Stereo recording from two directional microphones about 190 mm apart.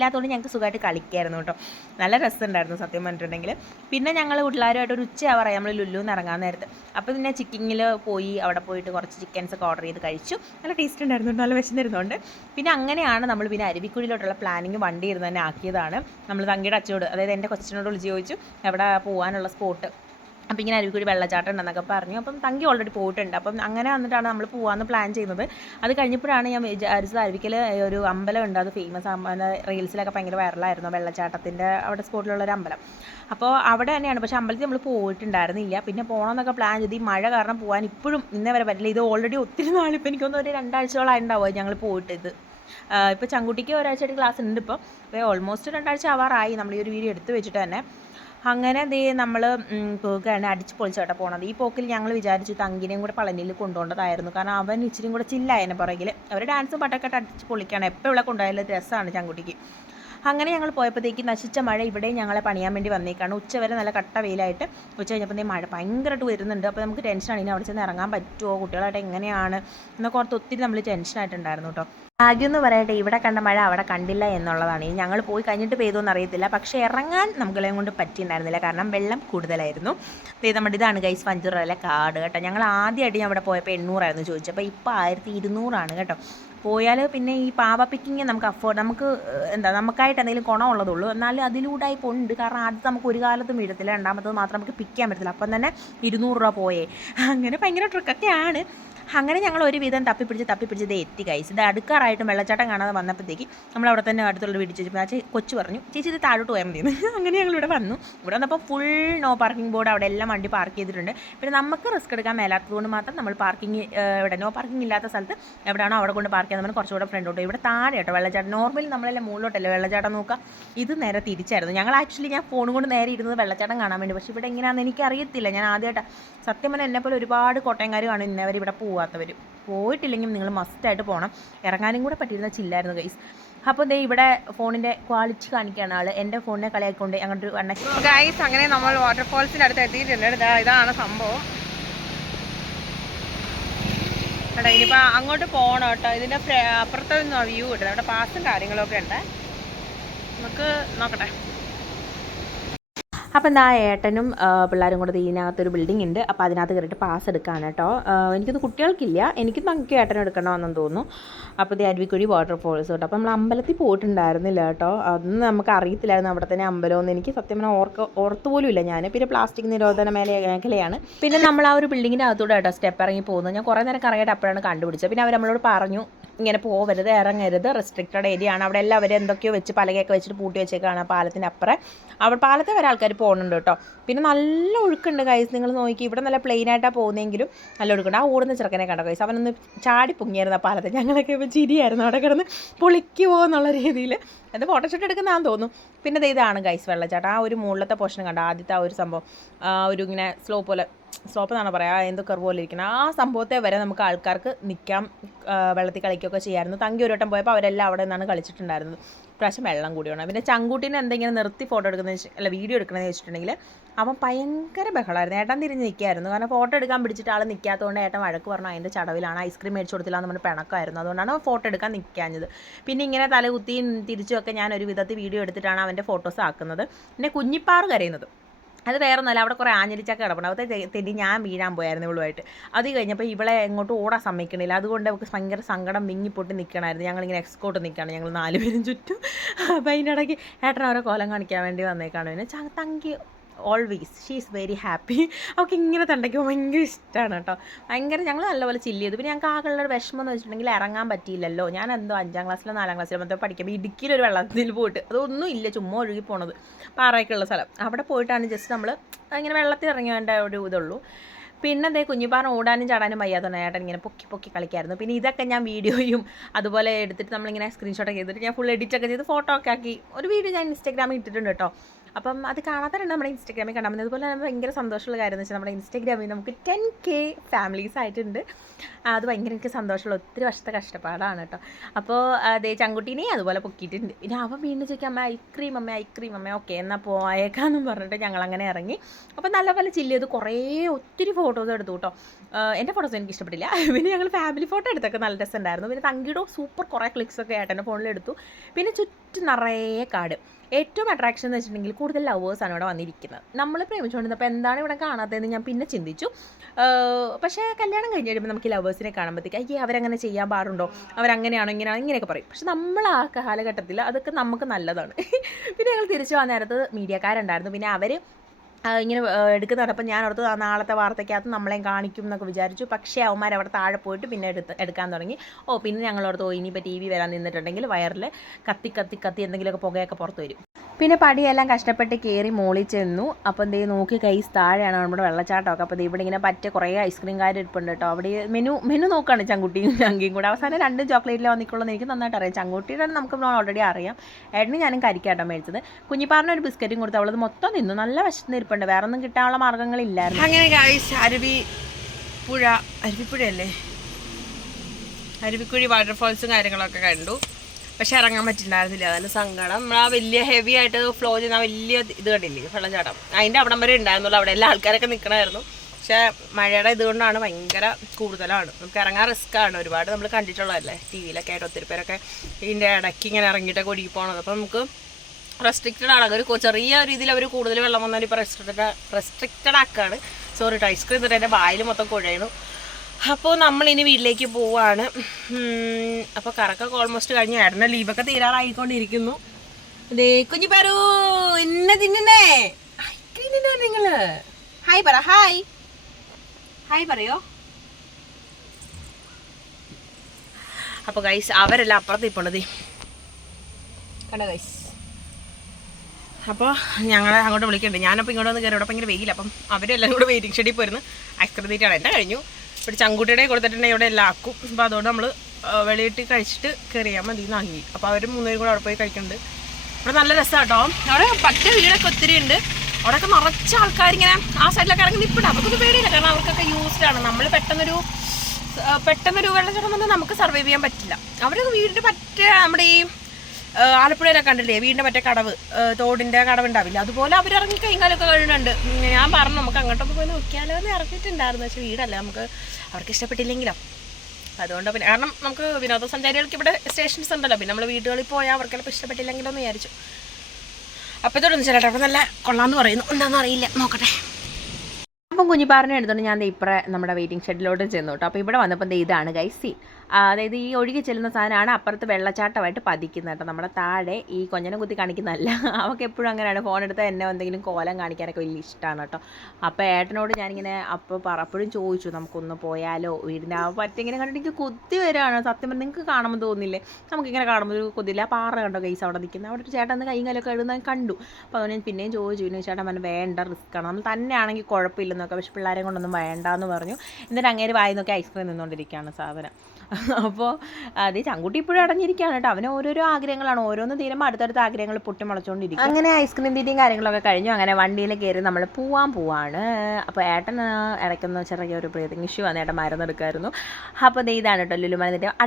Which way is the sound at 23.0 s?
Centre (ahead or behind).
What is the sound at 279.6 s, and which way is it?
A woman's voice, centre (ahead or behind).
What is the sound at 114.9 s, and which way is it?
A woman's voice, 10° right (ahead or behind).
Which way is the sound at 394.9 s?
15° right (ahead or behind).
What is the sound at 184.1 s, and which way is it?
A woman's voice, centre (ahead or behind).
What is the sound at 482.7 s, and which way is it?
A woman's voice, centre (ahead or behind).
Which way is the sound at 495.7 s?
20° left (ahead or behind).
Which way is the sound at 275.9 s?
5° right (ahead or behind).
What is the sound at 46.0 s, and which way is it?
A woman's voice, 5° right (ahead or behind).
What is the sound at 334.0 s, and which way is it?
Speech, 30° left (ahead or behind).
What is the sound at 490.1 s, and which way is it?
A woman's voice, centre (ahead or behind).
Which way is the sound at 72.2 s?
15° left (ahead or behind).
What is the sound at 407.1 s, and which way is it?
Speech, 10° right (ahead or behind).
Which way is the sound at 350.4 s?
5° right (ahead or behind).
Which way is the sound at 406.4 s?
45° right (ahead or behind).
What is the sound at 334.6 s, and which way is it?
Speech, 15° left (ahead or behind).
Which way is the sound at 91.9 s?
10° right (ahead or behind).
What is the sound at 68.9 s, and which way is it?
A woman's voice, 5° right (ahead or behind).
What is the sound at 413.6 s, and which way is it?
Speech, 5° right (ahead or behind).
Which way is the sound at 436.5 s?
Centre (ahead or behind).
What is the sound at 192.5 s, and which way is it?
Speech, 5° right (ahead or behind).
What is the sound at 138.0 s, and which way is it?
Speech, 5° right (ahead or behind).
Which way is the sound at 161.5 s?
5° left (ahead or behind).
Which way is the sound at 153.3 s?
Centre (ahead or behind).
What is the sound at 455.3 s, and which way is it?
Speech, 5° left (ahead or behind).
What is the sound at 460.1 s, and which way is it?
A woman's voice, 5° left (ahead or behind).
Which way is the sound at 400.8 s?
10° right (ahead or behind).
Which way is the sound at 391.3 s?
20° right (ahead or behind).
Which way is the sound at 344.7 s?
10° left (ahead or behind).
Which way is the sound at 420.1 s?
5° right (ahead or behind).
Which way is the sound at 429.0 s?
Centre (ahead or behind).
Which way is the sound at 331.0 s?
20° left (ahead or behind).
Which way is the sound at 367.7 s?
10° right (ahead or behind).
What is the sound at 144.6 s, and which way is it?
A woman's voice, 5° right (ahead or behind).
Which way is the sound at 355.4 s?
5° right (ahead or behind).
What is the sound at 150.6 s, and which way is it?
A woman's voice, 5° right (ahead or behind).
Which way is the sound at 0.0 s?
Centre (ahead or behind).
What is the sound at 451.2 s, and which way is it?
Speech, 5° right (ahead or behind).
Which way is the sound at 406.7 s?
25° right (ahead or behind).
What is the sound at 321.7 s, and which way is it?
A woman's voice, 5° right (ahead or behind).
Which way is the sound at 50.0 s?
5° left (ahead or behind).